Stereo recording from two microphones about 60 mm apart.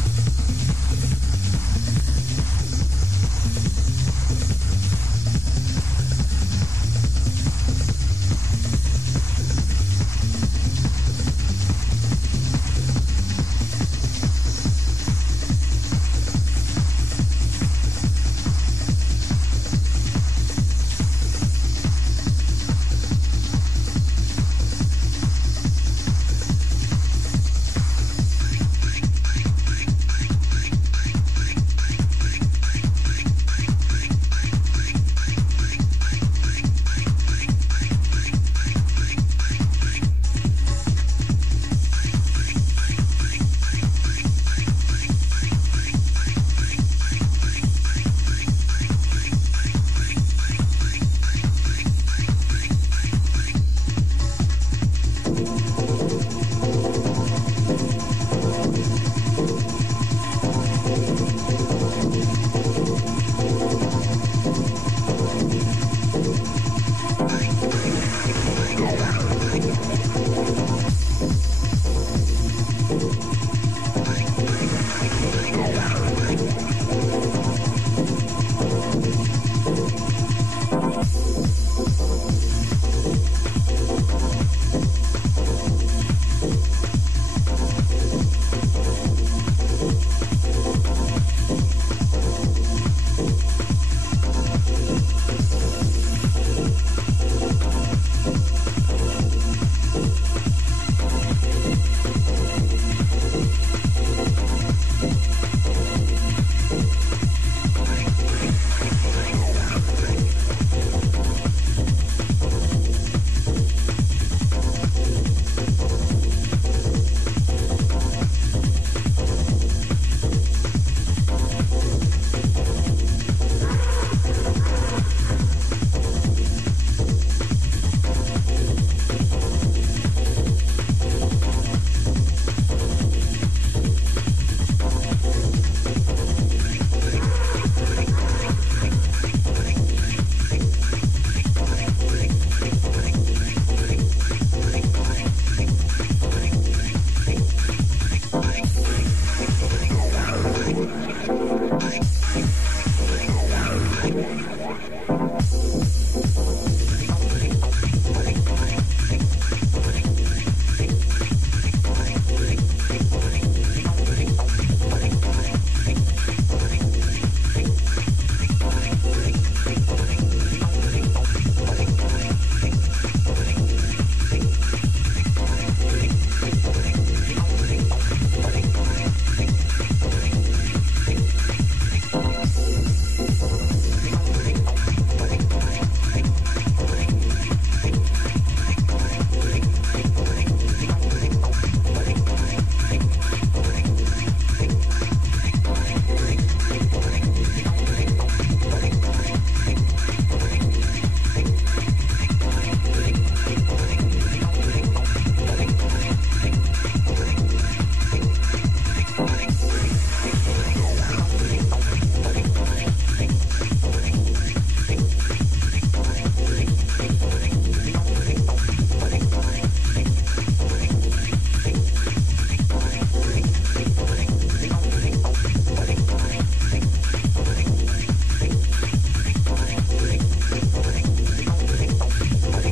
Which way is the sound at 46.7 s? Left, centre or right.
Left.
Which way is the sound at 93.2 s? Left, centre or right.
Left.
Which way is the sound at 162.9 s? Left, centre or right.
Left.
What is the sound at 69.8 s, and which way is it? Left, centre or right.
Music, left.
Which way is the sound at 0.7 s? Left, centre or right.
Left.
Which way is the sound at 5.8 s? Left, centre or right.
Left.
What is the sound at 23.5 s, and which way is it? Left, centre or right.
Music, left.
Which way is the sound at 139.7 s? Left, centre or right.
Left.